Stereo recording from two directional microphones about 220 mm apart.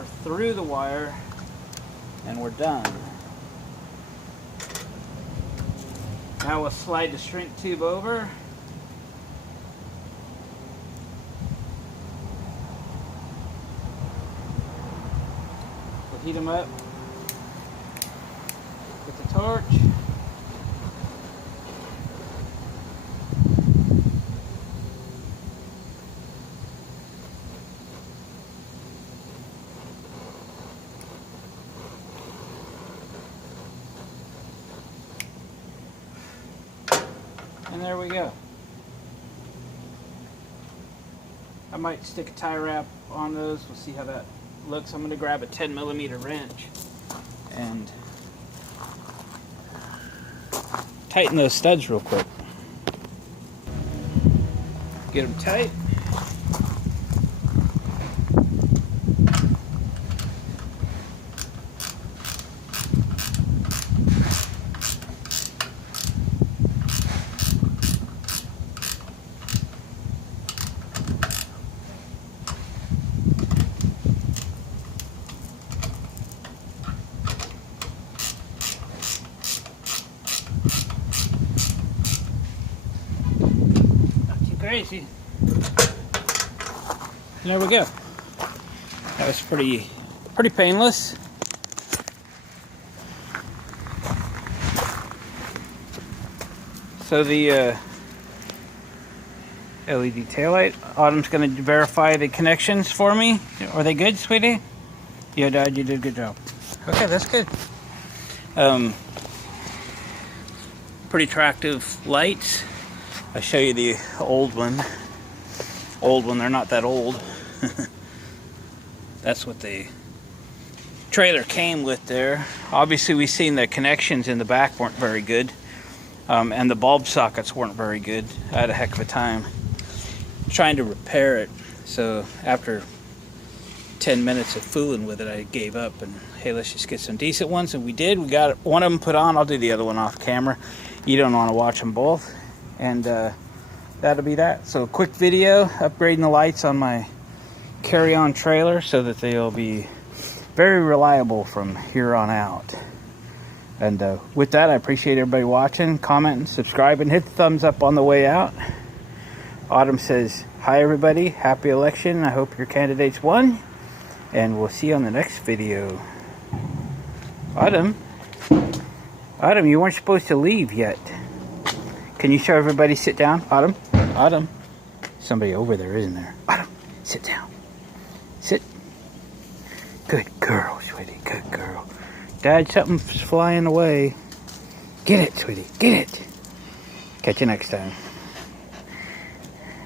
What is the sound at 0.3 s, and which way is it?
Speech, 10° left (ahead or behind).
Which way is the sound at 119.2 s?
Centre (ahead or behind).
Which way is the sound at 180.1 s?
15° right (ahead or behind).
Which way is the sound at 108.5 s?
10° left (ahead or behind).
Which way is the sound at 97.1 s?
5° right (ahead or behind).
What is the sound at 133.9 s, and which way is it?
Speech, 5° left (ahead or behind).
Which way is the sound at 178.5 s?
20° right (ahead or behind).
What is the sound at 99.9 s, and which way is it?
Speech, centre (ahead or behind).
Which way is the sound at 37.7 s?
15° left (ahead or behind).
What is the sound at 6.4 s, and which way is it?
Speech, 10° left (ahead or behind).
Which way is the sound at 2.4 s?
15° left (ahead or behind).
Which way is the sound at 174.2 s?
25° right (ahead or behind).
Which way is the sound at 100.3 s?
10° right (ahead or behind).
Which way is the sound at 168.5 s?
25° right (ahead or behind).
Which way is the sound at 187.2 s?
10° right (ahead or behind).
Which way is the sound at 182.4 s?
10° right (ahead or behind).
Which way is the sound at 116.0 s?
5° left (ahead or behind).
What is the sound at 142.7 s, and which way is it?
Speech, 15° left (ahead or behind).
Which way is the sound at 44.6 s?
20° left (ahead or behind).